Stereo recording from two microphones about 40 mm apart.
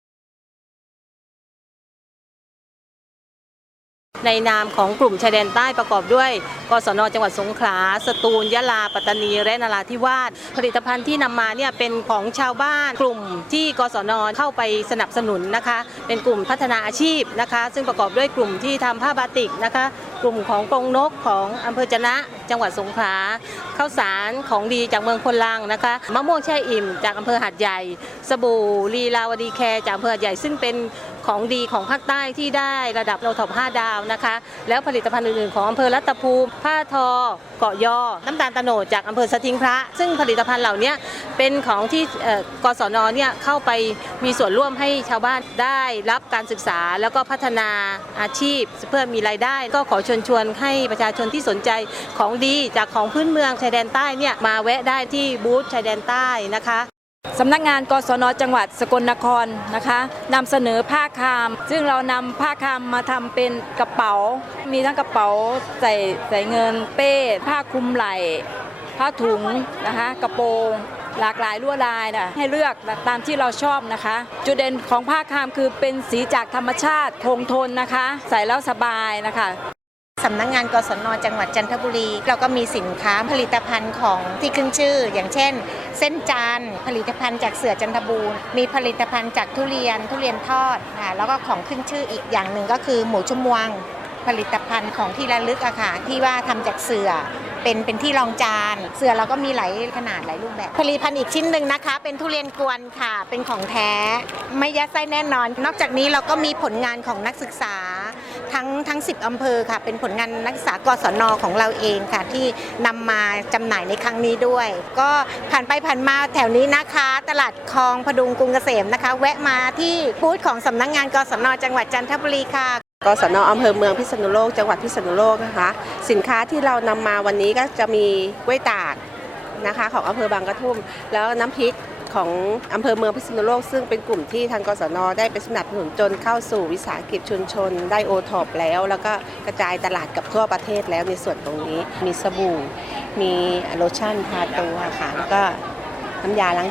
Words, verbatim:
ในนามของกลุ่มชายแดนใต้ประกอบด้วยกศน.จังหวัดสงขลาสตูลยะลาปัตตานีและนราธิวาสผลิตภัณฑ์ที่นำมาเนี่ยเป็นของชาวบ้านกลุ่มที่กศน.เข้าไปสนับสนุนนะคะเป็นกลุ่มพัฒนาอาชีพนะคะซึ่งประกอบด้วยกลุ่มที่ทำผ้าบาติกนะคะกลุ่มของกรงนกของอำเภอจะนะจังหวัดสงขลาข้าวสารของดีจากเมืองพนลังนะคะมะม่วงแช่อิ่มจากอำเภอหาดใหญ่สบู่ลีลาวดีแคร์จากอำเภอหาดใหญ่ซึ่งเป็นของดีของภาคใต้ที่ได้ระดับโอ ท็อป ห้าดาวนะคะแล้วผลิตภัณฑ์อื่นๆของอำเภอรัตภูมิผ้าทอเกาะยอน้ำตาลตะโนดจากอำเภอสะทิงพระซึ่งผลิตภัณฑ์เหล่านี้เป็นของที่กศน.เนี่ยเข้าไปมีส่วนร่วมให้ชาวบ้านได้รับการศึกษาแล้วก็พัฒนาอาชีพเพื่อมีรายได้ก็ขอเชิญชวนให้ประชาชนที่สนใจของดีจากของพื้นเมืองชายแดนใต้เนี่ยมาแวะได้ที่บูธชายแดนใต้นะคะสำนักงานกศน.จังหวัดสกลนครนะคะนำเสนอผ้าคามซึ่งเรานำผ้าคามมาทำเป็นกระเป๋ามีทั้งกระเป๋าใส่ใส่เงินเป้ผ้าคลุมไหล่ผ้าถุงนะคะกระโปรงหลากหลายลวดลายนะให้เลือกตามที่เราชอบนะคะจุดเด่นของผ้าคามคือเป็นสีจากธรรมชาติคงทนนะคะใส่แล้วสบายนะคะสำนักงานกศน.จังหวัดจันทบุรีเราก็มีสินค้าผลิตภัณฑ์ของที่ขึ้นชื่ออย่างเช่นเส้นจานผลิตภัณฑ์จากเสือจันทบูรณ์มีผลิตภัณฑ์จากทุเรียนทุเรียนทอดค่ะแล้วก็ของขึ้นชื่ออีกอย่างหนึ่งก็คือหมูชุมวงผลิตภัณฑ์ของที่ระลึกอะค่ะที่ว่าทำจากเสือเป็นเป็นที่รองจานเสือเราก็มีหลายขนาดหลายรูปแบบผลิตภัณฑ์อีกชิ้นหนึ่งนะคะเป็นทุเรียนกวนค่ะเป็นของแท้ไม่ยัดไส้แน่นอนนอกจากนี้เราก็มีผลงานของนักศึกษาทั้งทั้งสิบอำเภอค่ะเป็นผลงานนักศึกษากศน.ของเราเองค่ะที่นำมาจำหน่ายในครั้งนี้ด้วยก็ผ่านไปผ่านมาแถวนี้นะคะตลาดคลองพดุงกรุงเกษมนะคะแวะมาที่บูธของสำนักงานกศน.จังหวัดจันทบุรีค่ะกศน.อำเภอเมืองพิษณุโลกจังหวัดพิษณุโลกนะคะสินค้าที่เรานำมาวันนี้ก็จะมีกล้วยตากนะคะของอำเภอบางกระทุ่มแล้วน้ำพริกของอำเภอเมืองพิษณุโลกซึ่งเป็นกลุ่มที่ทางกศน.ได้ไปสนับสนุนจนเข้าสู่วิสาหกิจชุมชนได้โอ ท็อป แล้วแล้วก็กระจายตลาดกับทั่วประเทศแล้วในส่วนตรงนี้มีสบู่มีโลชั่นทาตัวค่ะแล้วก็น้ำยาล้าง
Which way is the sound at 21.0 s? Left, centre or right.
Centre.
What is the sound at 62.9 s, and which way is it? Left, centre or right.
Speech, centre.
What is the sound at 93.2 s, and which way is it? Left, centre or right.
A woman's voice, centre.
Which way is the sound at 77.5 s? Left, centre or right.
Centre.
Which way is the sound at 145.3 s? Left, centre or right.
Centre.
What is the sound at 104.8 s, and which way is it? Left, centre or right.
A woman's voice, left.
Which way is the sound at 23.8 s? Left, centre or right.
Centre.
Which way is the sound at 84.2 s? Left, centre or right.
Centre.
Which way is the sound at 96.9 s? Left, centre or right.
Centre.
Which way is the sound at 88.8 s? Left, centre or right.
Right.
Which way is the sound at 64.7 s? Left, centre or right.
Centre.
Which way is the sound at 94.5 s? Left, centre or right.
Right.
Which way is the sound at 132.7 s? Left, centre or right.
Centre.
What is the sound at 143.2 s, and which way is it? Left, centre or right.
Speech, centre.